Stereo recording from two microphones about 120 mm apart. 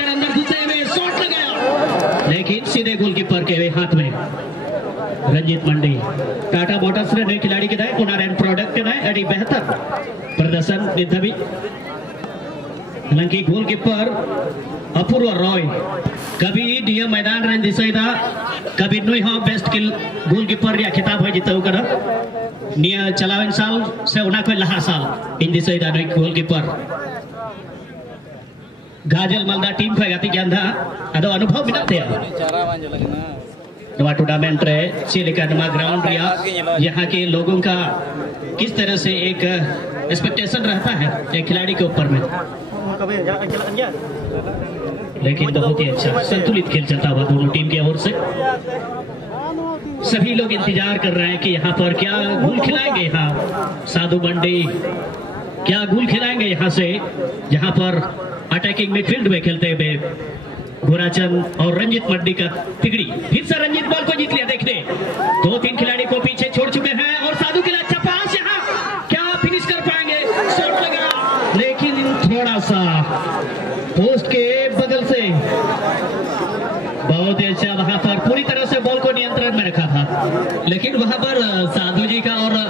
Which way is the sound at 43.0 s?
35° right (ahead or behind).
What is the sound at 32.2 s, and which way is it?
Speech, 45° right (ahead or behind).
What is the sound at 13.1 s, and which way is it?
A man's voice, 25° left (ahead or behind).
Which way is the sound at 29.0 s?
10° left (ahead or behind).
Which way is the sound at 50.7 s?
15° left (ahead or behind).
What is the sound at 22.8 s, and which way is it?
Speech, centre (ahead or behind).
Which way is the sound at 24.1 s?
15° right (ahead or behind).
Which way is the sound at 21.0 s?
Centre (ahead or behind).